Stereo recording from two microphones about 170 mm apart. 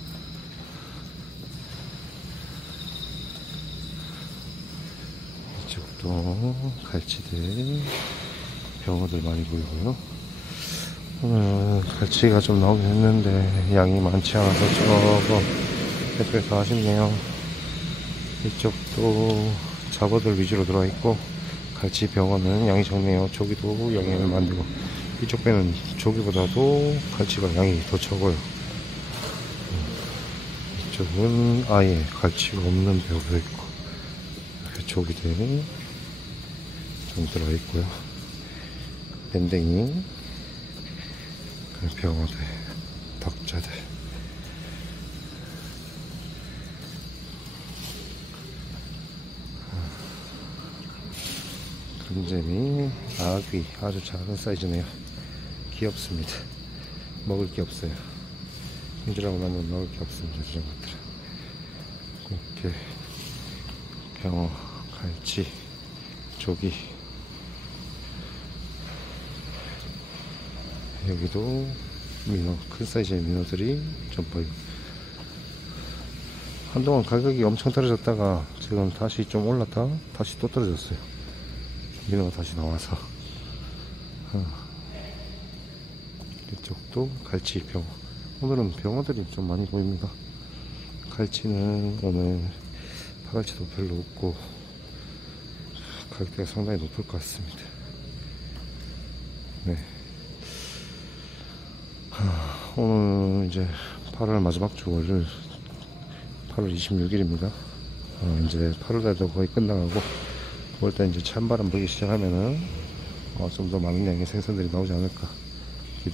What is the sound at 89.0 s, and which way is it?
Speech, 20° right (ahead or behind).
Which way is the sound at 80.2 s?
15° right (ahead or behind).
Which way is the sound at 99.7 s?
Centre (ahead or behind).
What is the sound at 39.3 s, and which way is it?
Speech, centre (ahead or behind).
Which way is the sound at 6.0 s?
20° left (ahead or behind).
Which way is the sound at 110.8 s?
20° left (ahead or behind).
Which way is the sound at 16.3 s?
Centre (ahead or behind).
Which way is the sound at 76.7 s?
15° left (ahead or behind).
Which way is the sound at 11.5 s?
20° left (ahead or behind).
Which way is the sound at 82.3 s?
15° right (ahead or behind).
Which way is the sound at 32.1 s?
Centre (ahead or behind).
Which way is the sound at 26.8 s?
20° left (ahead or behind).